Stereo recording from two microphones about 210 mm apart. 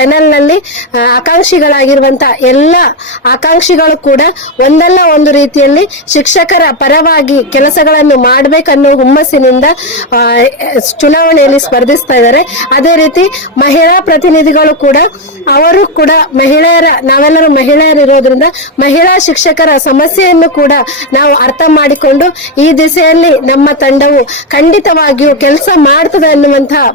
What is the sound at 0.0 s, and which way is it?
A woman's voice, 50° left (ahead or behind).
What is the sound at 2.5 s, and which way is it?
A woman's voice, 35° left (ahead or behind).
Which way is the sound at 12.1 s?
55° left (ahead or behind).